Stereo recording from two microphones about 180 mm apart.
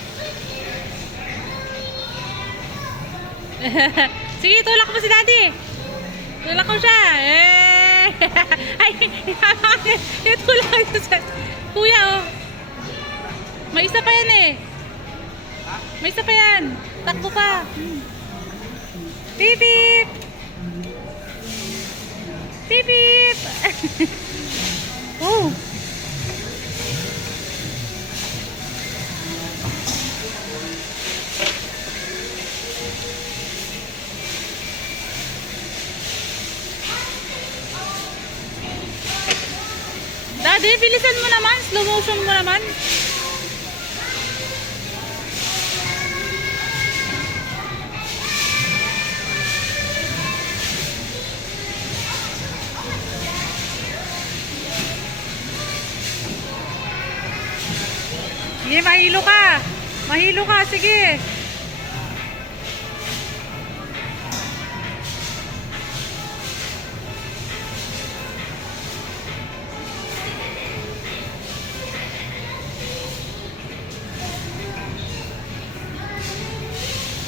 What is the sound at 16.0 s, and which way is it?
Speech, 25° right (ahead or behind).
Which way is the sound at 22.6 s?
15° right (ahead or behind).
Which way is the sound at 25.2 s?
15° right (ahead or behind).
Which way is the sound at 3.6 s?
30° right (ahead or behind).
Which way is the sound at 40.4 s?
20° right (ahead or behind).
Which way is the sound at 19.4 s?
15° right (ahead or behind).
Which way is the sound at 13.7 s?
25° right (ahead or behind).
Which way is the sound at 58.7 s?
10° right (ahead or behind).